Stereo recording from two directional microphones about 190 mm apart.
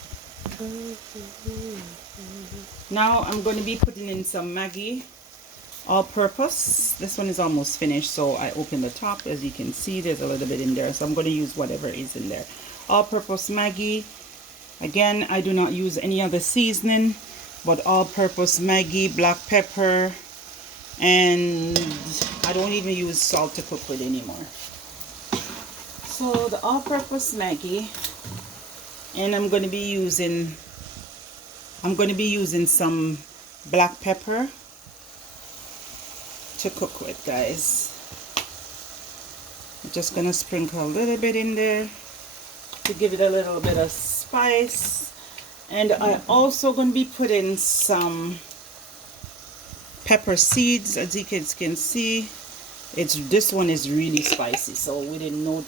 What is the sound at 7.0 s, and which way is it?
Speech, 50° left (ahead or behind).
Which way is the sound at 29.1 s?
40° left (ahead or behind).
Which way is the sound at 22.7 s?
55° left (ahead or behind).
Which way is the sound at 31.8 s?
40° left (ahead or behind).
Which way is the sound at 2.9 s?
35° left (ahead or behind).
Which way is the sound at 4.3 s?
50° left (ahead or behind).